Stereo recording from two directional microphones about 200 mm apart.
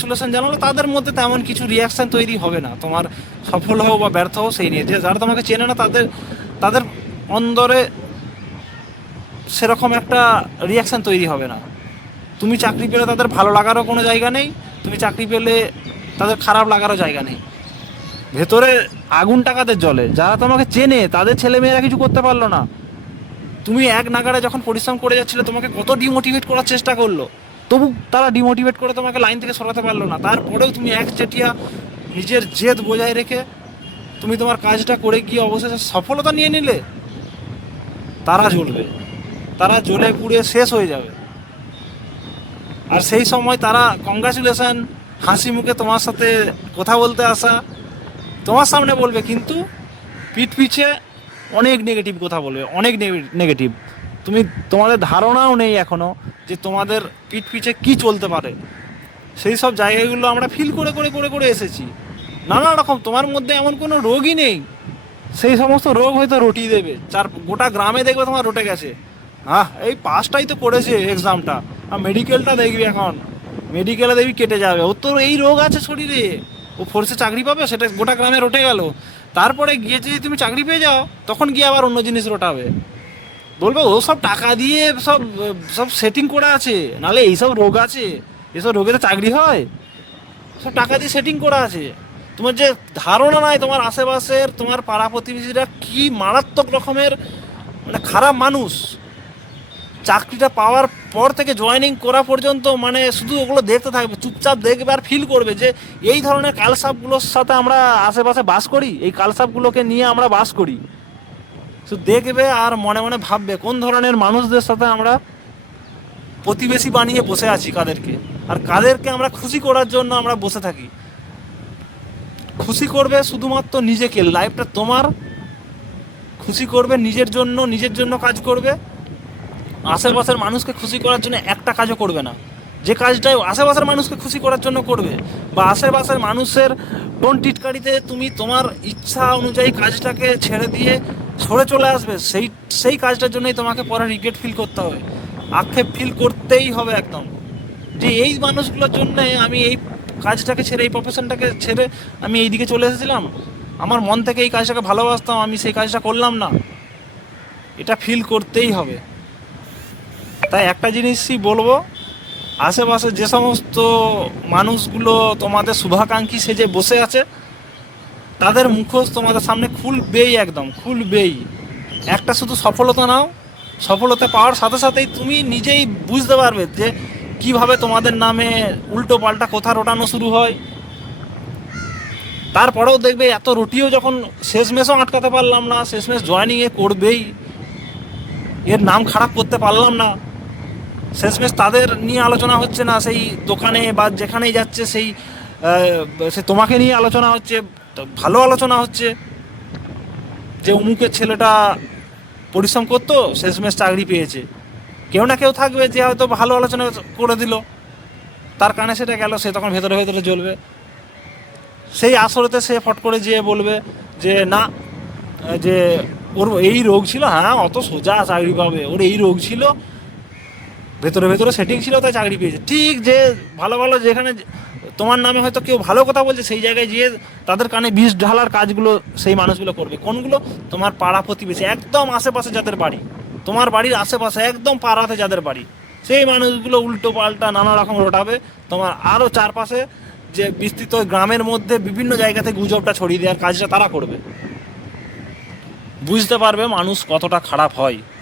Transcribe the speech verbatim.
Congratulation জানালো, তাদের মধ্যে তেমন কিছু রিয়াকশান তৈরি হবে না, তোমার সফল হও বা ব্যর্থ হও সেই নিয়ে। যে যারা তোমাকে চেনে না তাদের তাদের অন্তরে সেরকম একটা রিয়াকশান তৈরি হবে না। তুমি চাকরি পেলে তাদের ভালো লাগারও কোনো জায়গা নেই, তুমি চাকরি পেলে তাদের খারাপ লাগারও জায়গা নেই। ভেতরে আগুন টাকাদের জ্বলে। যারা তোমাকে চেনে তাদের ছেলেমেয়েরা কিছু করতে পারলো না। তুমি এক নাগাড়ে যখন পরিশ্রম করে যাচ্ছিলে তোমাকে কত ডিমোটিভেট করার চেষ্টা করলো, তবু তারা ডিমোটিভেট করে তোমাকে লাইন থেকে সরাতে পারলো না। তারপরেও তুমি একচেটিয়া নিজের জেদ বজায় রেখে তুমি তোমার কাজটা করে গিয়ে অবশেষে সফলতা নিয়ে নিলে। তারা জ্বলবে, তারা জ্বলে পুড়ে শেষ হয়ে যাবে। আর সেই সময় তারা কংগ্রাচুলেশন হাসি মুখে তোমার সাথে কথা বলতে আসা তোমার সামনে বলবে, কিন্তু পিঠ পিছে অনেক নেগেটিভ কথা বলবে, অনেক নেগেটিভ। তুমি তোমাদের ধারণাও নেই এখনও যে তোমাদের পিঠ পিছে কী চলতে পারে। সেই সব জায়গাগুলো আমরা ফিল করে করে করে করে এসেছি নানা রকম। তোমার মধ্যে এমন কোনো রোগই নেই, সেই সমস্ত রোগ হয়তো রটিয়ে দেবে। চার গোটা গ্রামে দেখবে তোমার রটে গেছে। হ্যাঁ, এই পাসটাই তো করেছে এক্সামটা, আর মেডিকেলটা দেখবি এখন, মেডিকেলে দেখবি কেটে যাবে, ওর তো এই রোগ আছে শরীরে, ও ফোর্সে চাকরি পাবে, সেটা গোটা গ্রামে রটে গেল। তারপরে গিয়ে যদি তুমি চাকরি পেয়ে যাও তখন গিয়ে আবার অন্য জিনিস রটাবে, বলবে ও সব টাকা দিয়ে সব সব সেটিং করে আছে, নাহলে এইসব রোগ আছে, এসব রোগে তো চাকরি হয়, সব টাকা দিয়ে সেটিং করা আছে। তোমার যে ধারণা নাই তোমার আশেপাশের তোমার পাড়া প্রতিবেশীরা কী মারাত্মক রকমের মানে খারাপ মানুষ। চাকরিটা পাওয়ার পর থেকে জয়েনিং করা পর্যন্ত মানে শুধু ওগুলো দেখতে থাকবে, চুপচাপ দেখবে আর ফিল করবে যে এই ধরনের কালসাপগুলোর সাথে আমরা আশেপাশে বাস করি, এই কালসাপগুলোকে নিয়ে আমরা বাস করি। শুধু দেখবে আর মনে মনে ভাববে কোন ধরনের মানুষদের সাথে আমরা প্রতিবেশী বানিয়ে বসে আছি, কাদেরকে আর কাদেরকে আমরা খুশি করার জন্য আমরা বসে থাকি। খুশি করবে শুধুমাত্র নিজেকে, লাইফটা তোমার, খুশি করবে নিজের জন্য, নিজের জন্য কাজ করবে। আশেপাশের মানুষকে খুশি করার জন্য একটা কাজও করবে না। যে কাজটাই আশেপাশের মানুষকে খুশি করার জন্য করবে বা আশেপাশের মানুষের টোন টিটকারিতে তুমি তোমার ইচ্ছা অনুযায়ী কাজটাকে ছেড়ে দিয়ে সরে চলে আসবে, সেই সেই কাজটার জন্যই তোমাকে পরে রিগ্রেট ফিল করতে হবে, আক্ষেপ ফিল করতেই হবে একদম, যে এই মানুষগুলোর জন্যে আমি এই কাজটাকে ছেড়ে, এই প্রফেশনটাকে ছেড়ে আমি এই দিকে চলে এসেছিলাম, আমার মন থেকে এই কাজটাকে ভালোবাসতাম, আমি সেই কাজটা করলাম না। এটা ফিল করতেই হবে। তাই একটা জিনিসই বলবো, আশেপাশে যে সমস্ত মানুষগুলো তোমাদের শুভাকাঙ্ক্ষী সেজে বসে আছে তাদের মুখোশ তোমাদের সামনে খুলবেই, একদম খুলবেই। একটা শুধু সফলতা নাও, সফলতা পাওয়ার সাথে সাথেই তুমি নিজেই বুঝতে পারবে যে কিভাবে তোমাদের নামে উল্টো পাল্টা কথা রটানো শুরু হয়। তারপরেও দেখবে এত রুটিও যখন শেষমেশও আটকাতে পারলাম না, শেষমেশ জয়েনিংয়ে করবেই, এর নাম খারাপ করতে পারলাম না, শেষমেশ তাদের নিয়ে আলোচনা হচ্ছে না, সেই দোকানে বা যেখানেই যাচ্ছে সেই সে তোমাকে নিয়ে আলোচনা হচ্ছে, ভালো আলোচনা হচ্ছে যে অমুকের ছেলেটা পরিশ্রম করতো শেষমেশ চাকরি পেয়েছে। কেউ না কেউ থাকবে যে হয়তো ভালো আলোচনা করে দিল, তার কানে সেটা গেল, সে তখন ভেতরে ভেতরে জ্বলবে। সেই আসরেতে সে ফট করে যেয়ে বলবে যে না, যে ওর এই রোগ ছিল, হ্যাঁ অত সোজা চাকরি পাবে, ওর এই রোগ ছিল, ভেতরে ভেতরে সেটিং ছিল তাই চাকরি পেয়েছে। ঠিক যে ভালো ভালো যেখানে তোমার নামে হয়তো কেউ ভালো কথা বলছে সেই জায়গায় গিয়ে তাদের কানে বিষ ঢালার কাজগুলো সেই মানুষগুলো করবে। কোনগুলো? তোমার পাড়া প্রতিবেশী, একদম আশেপাশে যাদের বাড়ি, তোমার বাড়ির আশেপাশে একদম পাড়াতে যাদের বাড়ি, সেই মানুষগুলো উল্টো পাল্টা নানা রকম রটাবে। তোমার আরও চারপাশে যে বিস্তৃত গ্রামের মধ্যে বিভিন্ন জায়গা থেকে গুজবটা ছড়িয়ে দেওয়ার কাজটা তারা করবে। বুঝতে পারবে মানুষ কতটা খারাপ হয়।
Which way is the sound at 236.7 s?
10° right (ahead or behind).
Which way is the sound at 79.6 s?
50° right (ahead or behind).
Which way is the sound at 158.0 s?
45° right (ahead or behind).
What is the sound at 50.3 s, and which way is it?
Speech, 50° right (ahead or behind).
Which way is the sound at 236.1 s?
45° right (ahead or behind).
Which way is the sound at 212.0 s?
5° right (ahead or behind).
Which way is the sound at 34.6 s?
45° right (ahead or behind).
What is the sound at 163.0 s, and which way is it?
A man's voice, 45° right (ahead or behind).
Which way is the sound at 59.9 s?
50° right (ahead or behind).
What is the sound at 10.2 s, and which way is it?
Speech, 5° right (ahead or behind).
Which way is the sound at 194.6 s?
45° right (ahead or behind).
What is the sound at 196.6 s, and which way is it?
Speech, 45° right (ahead or behind).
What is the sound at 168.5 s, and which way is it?
Speech, 5° right (ahead or behind).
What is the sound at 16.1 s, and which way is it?
Speech, centre (ahead or behind).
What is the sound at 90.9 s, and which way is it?
Speech, 45° right (ahead or behind).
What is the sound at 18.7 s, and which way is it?
Speech, 50° right (ahead or behind).